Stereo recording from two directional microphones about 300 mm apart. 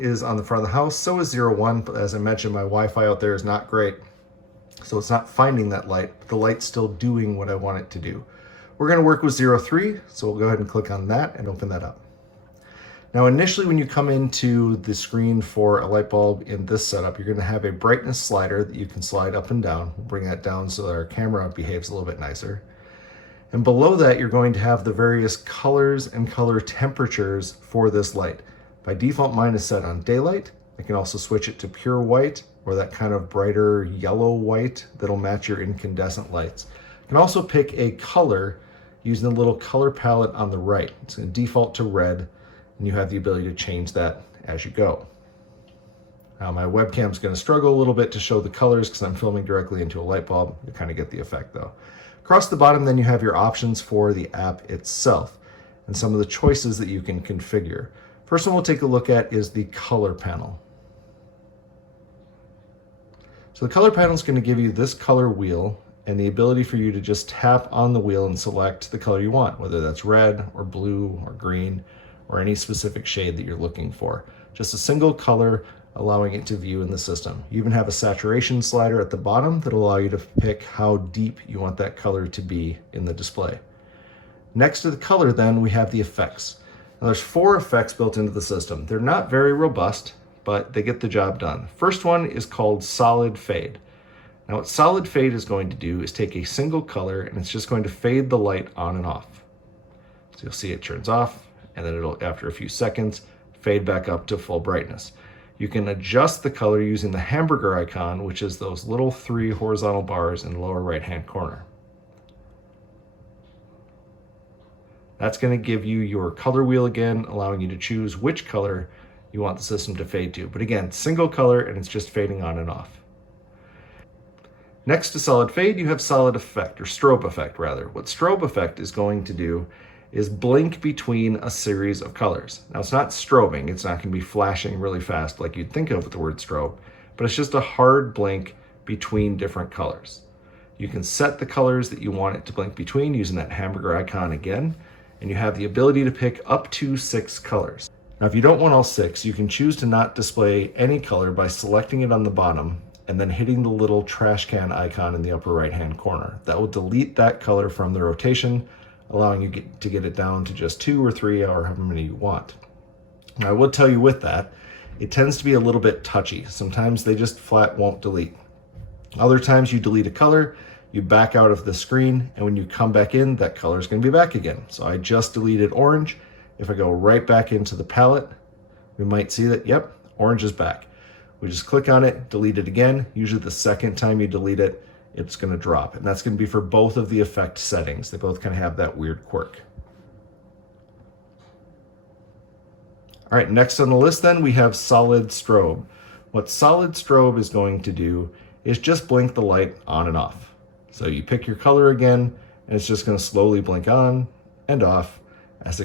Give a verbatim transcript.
is on the front of the house. So is zero one, but as I mentioned, my Wi-Fi out there is not great. So it's not finding that light, but the light's still doing what I want it to do. We're gonna work with zero three, so we'll go ahead and click on that and open that up. Now, initially when you come into the screen for a light bulb in this setup, you're gonna have a brightness slider that you can slide up and down. We'll bring that down so that our camera behaves a little bit nicer. And below that, you're going to have the various colors and color temperatures for this light. By default, mine is set on daylight. I can also switch it to pure white or that kind of brighter yellow white that'll match your incandescent lights. You can also pick a color using the little color palette on the right. It's going to default to red, and you have the ability to change that as you go. Now, my webcam is going to struggle a little bit to show the colors because I'm filming directly into a light bulb. You kind of get the effect though. Across the bottom, then you have your options for the app itself and some of the choices that you can configure. First one we'll take a look at is the color panel. So the color panel is going to give you this color wheel and the ability for you to just tap on the wheel and select the color you want, whether that's red or blue or green or any specific shade that you're looking for. Just a single color allowing it to view in the system. You even have a saturation slider at the bottom that'll allow you to pick how deep you want that color to be in the display. Next to the color then, we have the effects. Now there's four effects built into the system. They're not very robust, but they get the job done. First one is called solid fade. Now what solid fade is going to do is take a single color and it's just going to fade the light on and off. So you'll see it turns off and then it'll, after a few seconds, fade back up to full brightness. You can adjust the color using the hamburger icon, which is those little three horizontal bars in the lower right-hand corner. That's going to give you your color wheel again, allowing you to choose which color you want the system to fade to. But again, single color and it's just fading on and off. Next to solid fade, you have solid effect, or strobe effect rather. What strobe effect is going to do is blink between a series of colors. Now it's not strobing, it's not gonna be flashing really fast like you'd think of with the word strobe, but it's just a hard blink between different colors. You can set the colors that you want it to blink between using that hamburger icon again, and you have the ability to pick up to six colors. Now if you don't want all six, you can choose to not display any color by selecting it on the bottom and then hitting the little trash can icon in the upper right hand corner. That will delete that color from the rotation, allowing you get, to get it down to just two or three or however many you want. Now, I will tell you with that, it tends to be a little bit touchy. Sometimes they just flat won't delete. Other times you delete a color, you back out of the screen, and when you come back in, that color is going to be back again. So I just deleted orange. If I go right back into the palette, we might see that, yep, orange is back. We just click on it, delete it again. Usually the second time you delete it, it's going to drop, and that's going to be for both of the effect settings. They both kind of have that weird quirk. All right, next on the list then we have solid strobe. What solid strobe is going to do is just blink the light on and off. So you pick your color again and it's just going to slowly blink on and off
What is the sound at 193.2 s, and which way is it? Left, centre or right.
Speech, left.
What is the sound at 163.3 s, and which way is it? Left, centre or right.
Speech, left.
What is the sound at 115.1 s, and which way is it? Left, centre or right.
Speech, centre.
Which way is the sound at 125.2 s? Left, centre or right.
Centre.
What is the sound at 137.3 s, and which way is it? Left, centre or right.
Speech, centre.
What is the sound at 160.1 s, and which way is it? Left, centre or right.
Speech, left.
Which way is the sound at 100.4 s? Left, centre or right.
Centre.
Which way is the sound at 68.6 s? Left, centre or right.
Centre.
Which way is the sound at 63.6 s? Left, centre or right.
Centre.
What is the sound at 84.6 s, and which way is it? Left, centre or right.
Speech, centre.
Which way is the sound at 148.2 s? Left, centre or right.
Left.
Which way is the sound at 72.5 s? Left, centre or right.
Centre.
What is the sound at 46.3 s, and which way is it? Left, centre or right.
Speech, centre.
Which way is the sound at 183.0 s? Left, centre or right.
Left.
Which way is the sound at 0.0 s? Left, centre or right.
Centre.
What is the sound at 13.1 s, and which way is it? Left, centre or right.
Speech, centre.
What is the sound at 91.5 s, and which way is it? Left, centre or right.
Speech, centre.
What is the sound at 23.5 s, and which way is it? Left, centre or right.
Speech, centre.